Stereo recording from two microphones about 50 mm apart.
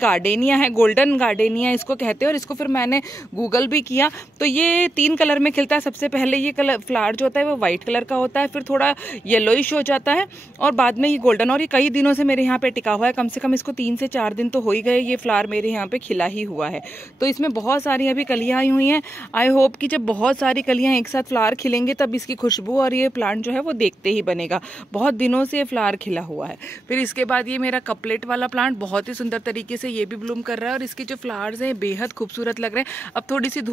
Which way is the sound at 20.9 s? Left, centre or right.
Left.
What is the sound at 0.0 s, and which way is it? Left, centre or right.
Speech, left.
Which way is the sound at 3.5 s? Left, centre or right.
Left.